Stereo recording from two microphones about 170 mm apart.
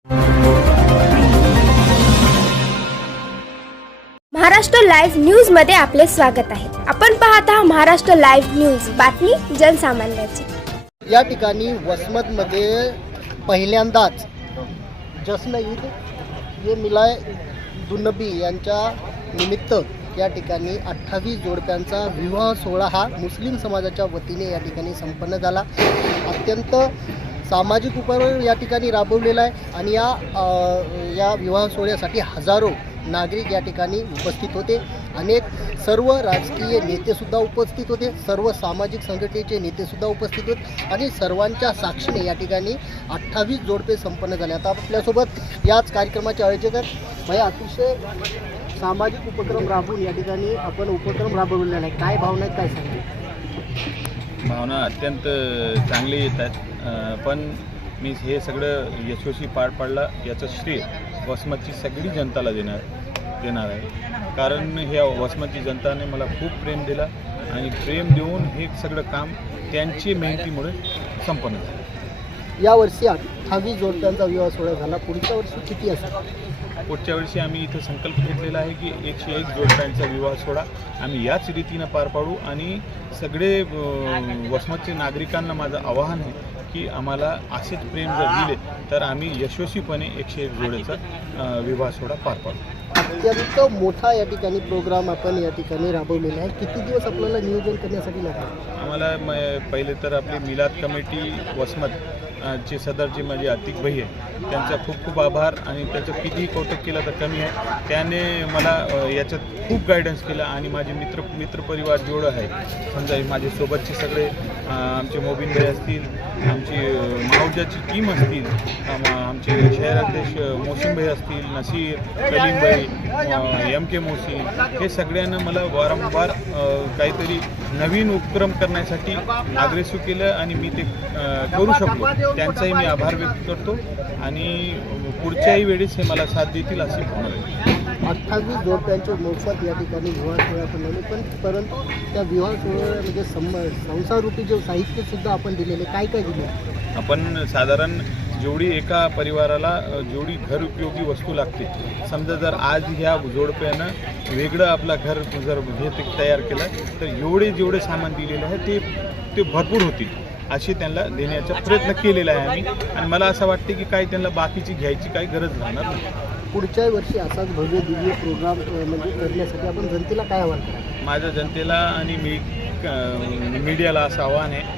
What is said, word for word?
Maharashtra live news मध्ये आपले स्वागत आहे. आपण पाहत आहात महाराष्ट्र लाईव्ह न्यूज, बातमी जनसामान्याची. या ठिकाणी वसमत मध्ये पहिल्यांदाच जश्न ईद ये मिलादुन्नबी यांच्या निमित्त या ठिकाणी अठ्ठावीस जोडप्यांचा विवाह सोहळा हा मुस्लिम समाजाच्या वतीने या ठिकाणी संपन्न झाला. अत्यंत सामाजिक उपक्रम या ठिकाणी राबवलेला आहे आणि या या विवाह सोहळ्यासाठी हजारो नागरिक या ठिकाणी उपस्थित होते. अनेक सर्व राजकीय नेतेसुद्धा उपस्थित होते, सर्व सामाजिक संघटनेचे नेतेसुद्धा उपस्थित होते आणि सर्वांच्या साक्षीने या ठिकाणी अठ्ठावीस जोडपे संपन्न झाले. आता आपल्यासोबत याच कार्यक्रमाचे आयोजक आहेत. भैया, अतिशय सामाजिक उपक्रम राबवून या ठिकाणी आपण उपक्रम राबवलेला आहे, काय भावना आहेत, काय सांगते? भावना अत्यंत चांगली येतात, पण मी हे सगळं यशस्वी पार पाडलं याचं श्रेय वसमतची सगळी जनताला देणार देणार आहे. कारण ह्या वसमतची जनताने मला खूप प्रेम दिला आणि प्रेम देऊन हे सगळं काम त्यांची मेहनतीमुळे संपन्न झालं. यावर्षी अठ्ठावीस जोडप्यांचा विवाह सोहळा झाला, पुढच्या वर्षी किती असेल? पुढच्या वर्षी आम्ही इथं संकल्प घेतलेला आहे की एकशे एक जोडप्यांचा विवाह सोहळा आम्ही याच रीतीनं पार पाडू. आणि सगळे वसमतच्या नागरिकांना माझं आवाहन आहे की आम्हाला असेच प्रेम जर दिले तर आम्ही यशस्वीपणे एकशे एक जोड्याचा विवाह सोहळा पार पाडू. अत्यंत मोठा या ठिकाणी प्रोग्राम आपण या ठिकाणी राबवलेला आहे. किती दिवस आपल्याला नियोजन करण्यासाठी लागले? आम्हाला पहिले तर आपली मिलाद कमिटी वसमत चे सदरचे माझे आतिक भाई आहे, त्यांचा खूप खूप आभार आणि त्याचं कितीही कौतुक केलं तर कमी आहे. त्याने मला याच्यात खूप गायडन्स केलं आणि माझे मित्र मित्रपरिवार जेवढं आहे, समजा माझे सोबतचे सगळे आमचे मोबिन भाई असतील, आमची मावजाची टीम असतील, आमचे शहराध्यक्ष मोसिम भाई असतील, नसीर कलीम भाई, एम के मोसिन, हे सगळ्यांना मला वारंवार काहीतरी नवीन उपक्रम करण्यासाठी अग्रेसिव्ह केलं आणि मी ते करू शकलो. त्यांचाही मी आभार व्यक्त करतो आणि पुढच्याही वेळेस हे मला साथ देतील असे होणार. अठ्ठावीस जोडप्यांचे मोफत या ठिकाणी विवाह सोहळा पण झाले, पण परंतु त्या विवाह सोहळ्यामध्ये सम संसाररूपी जे साहित्यसुद्धा आपण दिलेले, काय काय दिले? आपण साधारण जेवढी एका परिवाराला जेवढी घर उपयोगी वस्तू लागते, समजा जर आज ह्या जोडप्यानं वेगळं आपला घर जर हे तयार केलं तर एवढे जेवढे सामान दिलेलं आहे ते ते भरपूर होतील अशी त्यांना देण्याचा प्रयत्न केलेला आहे आम्ही. आणि मला असं वाटते की काही त्यांना बाकीची घ्यायची काही गरज राहणार नाही. पुढच्या वर्षी असाच भव्य दिव्य प्रोग्राम म्हणजे करण्यासाठी आपण जनतेला काय आवाहन करा? माझ्या जनतेला आणि मी मीडियाला असं आव्हान आहे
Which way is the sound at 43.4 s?
Centre (ahead or behind).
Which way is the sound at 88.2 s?
30° left (ahead or behind).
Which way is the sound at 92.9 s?
15° left (ahead or behind).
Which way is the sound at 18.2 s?
Centre (ahead or behind).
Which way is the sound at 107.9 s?
5° right (ahead or behind).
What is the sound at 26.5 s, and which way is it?
Speech, 5° left (ahead or behind).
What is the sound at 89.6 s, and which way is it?
Speech, centre (ahead or behind).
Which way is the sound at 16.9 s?
Centre (ahead or behind).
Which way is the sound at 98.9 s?
Centre (ahead or behind).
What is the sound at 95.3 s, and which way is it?
Speech, centre (ahead or behind).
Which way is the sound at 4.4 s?
Centre (ahead or behind).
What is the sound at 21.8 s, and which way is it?
Speech, centre (ahead or behind).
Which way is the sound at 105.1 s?
Centre (ahead or behind).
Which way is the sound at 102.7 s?
5° right (ahead or behind).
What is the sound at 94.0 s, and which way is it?
Speech, 25° right (ahead or behind).